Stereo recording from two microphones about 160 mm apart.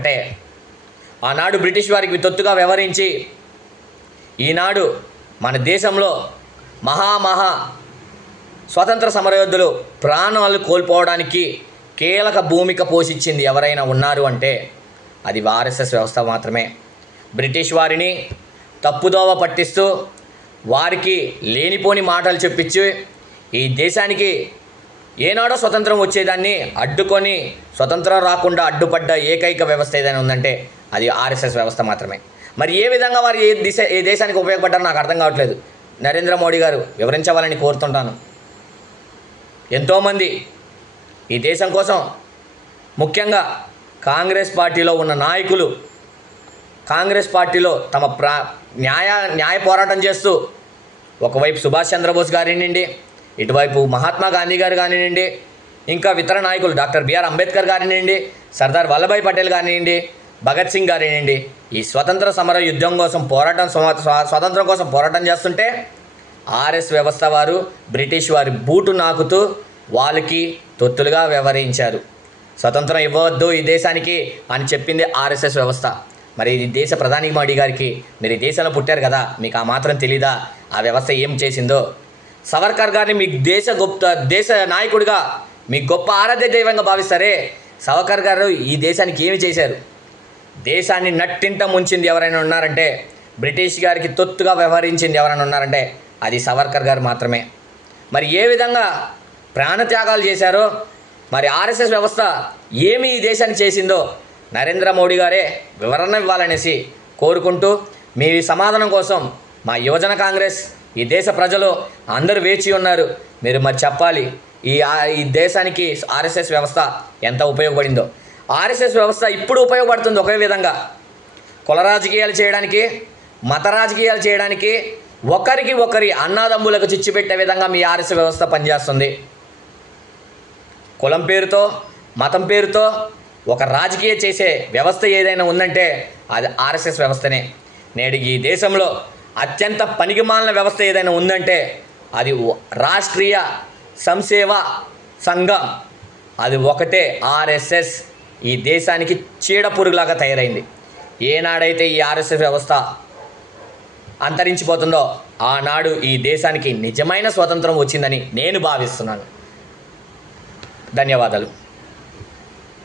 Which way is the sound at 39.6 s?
15° left (ahead or behind).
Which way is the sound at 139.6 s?
15° left (ahead or behind).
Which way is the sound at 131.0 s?
15° left (ahead or behind).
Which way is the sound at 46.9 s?
15° left (ahead or behind).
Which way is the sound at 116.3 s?
15° left (ahead or behind).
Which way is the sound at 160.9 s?
15° left (ahead or behind).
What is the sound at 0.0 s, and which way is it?
A man's voice, 20° left (ahead or behind).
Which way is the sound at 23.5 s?
15° left (ahead or behind).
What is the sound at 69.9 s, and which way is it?
A man's voice, 15° left (ahead or behind).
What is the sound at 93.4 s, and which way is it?
A man's voice, 15° left (ahead or behind).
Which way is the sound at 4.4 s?
15° left (ahead or behind).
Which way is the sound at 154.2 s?
15° left (ahead or behind).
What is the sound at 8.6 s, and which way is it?
A man's voice, 15° left (ahead or behind).